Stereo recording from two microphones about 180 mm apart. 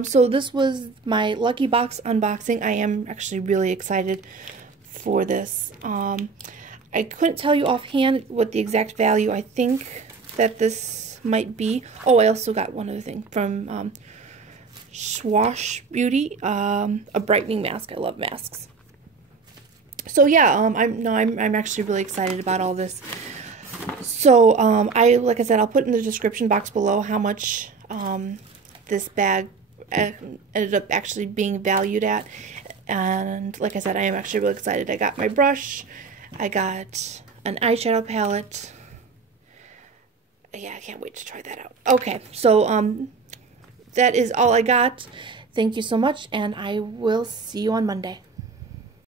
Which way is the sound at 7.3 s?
30° right (ahead or behind).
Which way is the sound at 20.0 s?
50° right (ahead or behind).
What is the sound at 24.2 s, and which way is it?
A woman's voice, 40° right (ahead or behind).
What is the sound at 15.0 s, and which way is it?
Speech, 40° right (ahead or behind).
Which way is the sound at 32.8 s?
45° right (ahead or behind).